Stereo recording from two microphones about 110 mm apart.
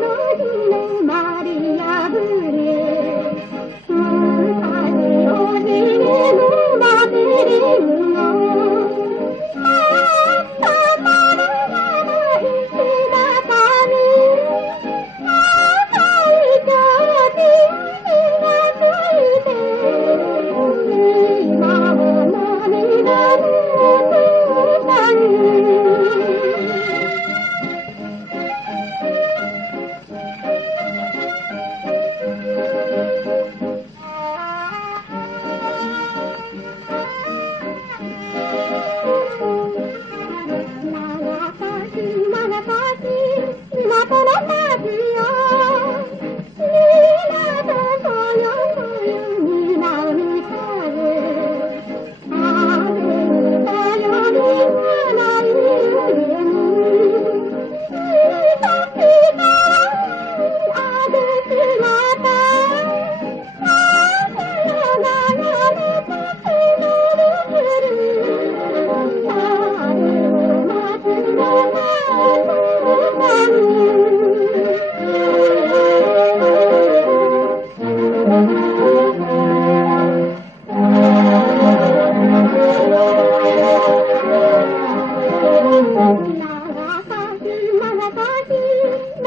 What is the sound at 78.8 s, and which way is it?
Music, 30° right (ahead or behind).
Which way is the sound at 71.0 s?
35° right (ahead or behind).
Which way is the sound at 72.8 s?
35° right (ahead or behind).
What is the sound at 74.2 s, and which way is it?
Music, 30° right (ahead or behind).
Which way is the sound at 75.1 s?
35° right (ahead or behind).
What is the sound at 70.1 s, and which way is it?
Music, 15° right (ahead or behind).